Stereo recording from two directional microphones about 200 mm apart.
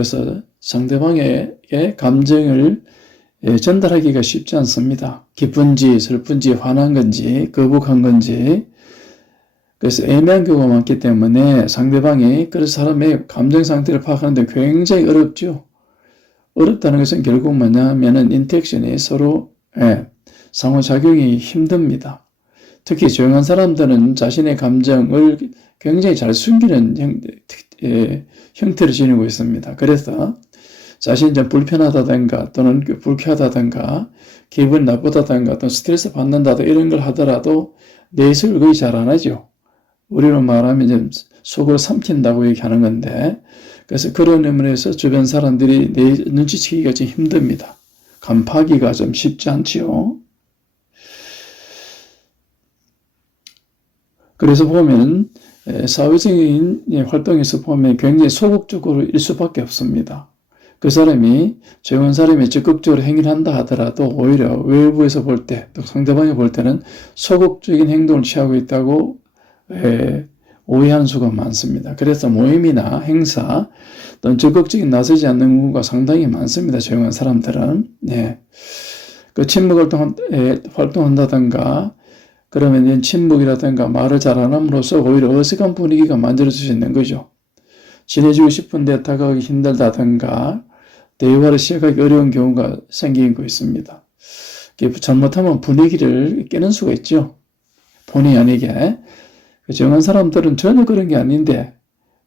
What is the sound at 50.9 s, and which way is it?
Snort, 5° left (ahead or behind).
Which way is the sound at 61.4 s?
15° left (ahead or behind).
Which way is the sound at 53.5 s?
5° left (ahead or behind).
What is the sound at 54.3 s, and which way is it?
Speech, 10° left (ahead or behind).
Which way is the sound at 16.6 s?
15° left (ahead or behind).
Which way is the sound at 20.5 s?
15° left (ahead or behind).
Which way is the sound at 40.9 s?
15° left (ahead or behind).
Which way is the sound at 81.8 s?
15° left (ahead or behind).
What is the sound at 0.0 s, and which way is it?
Speech, 20° left (ahead or behind).